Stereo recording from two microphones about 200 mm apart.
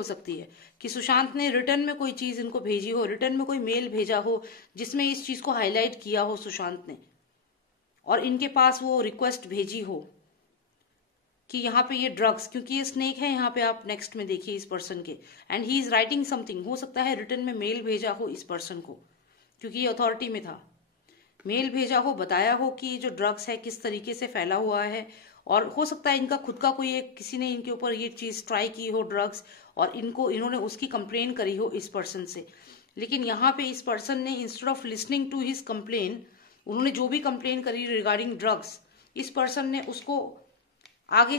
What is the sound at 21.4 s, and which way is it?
Speech, 50° left (ahead or behind).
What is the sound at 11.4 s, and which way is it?
A woman's voice, 50° left (ahead or behind).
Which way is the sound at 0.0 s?
55° left (ahead or behind).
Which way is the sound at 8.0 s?
50° left (ahead or behind).